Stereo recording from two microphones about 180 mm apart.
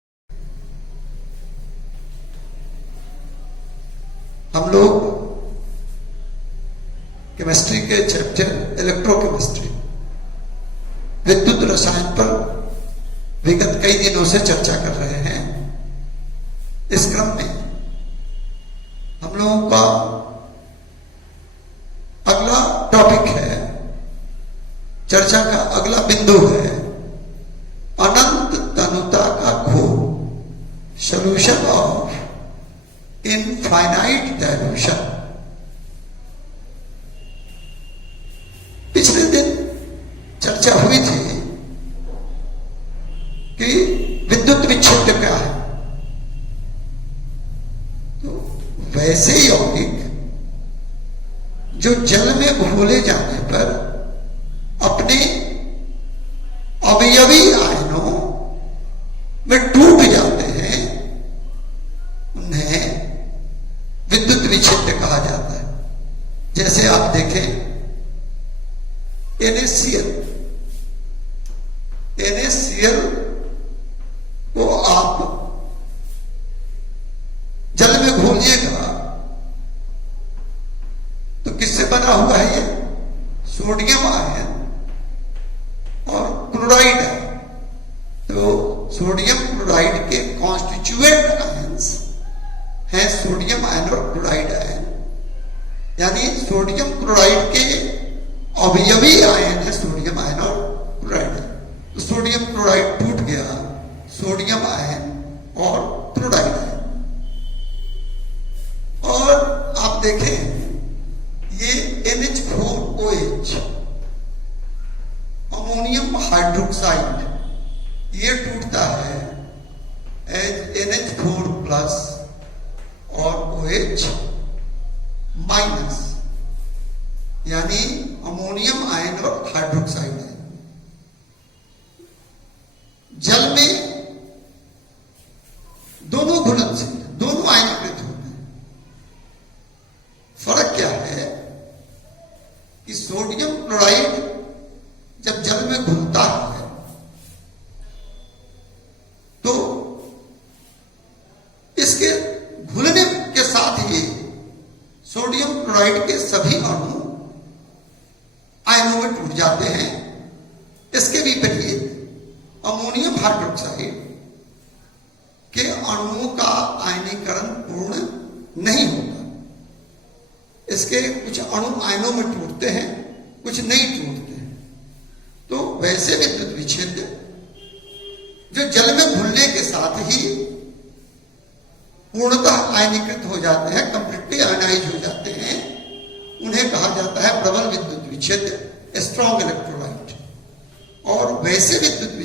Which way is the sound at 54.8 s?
60° right (ahead or behind).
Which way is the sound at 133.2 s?
60° right (ahead or behind).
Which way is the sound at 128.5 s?
60° right (ahead or behind).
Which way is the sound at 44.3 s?
60° right (ahead or behind).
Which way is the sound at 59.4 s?
65° right (ahead or behind).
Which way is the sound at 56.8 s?
65° right (ahead or behind).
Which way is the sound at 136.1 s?
60° right (ahead or behind).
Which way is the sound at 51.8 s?
65° right (ahead or behind).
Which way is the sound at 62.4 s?
60° right (ahead or behind).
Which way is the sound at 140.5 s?
65° right (ahead or behind).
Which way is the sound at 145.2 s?
60° right (ahead or behind).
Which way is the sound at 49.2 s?
65° right (ahead or behind).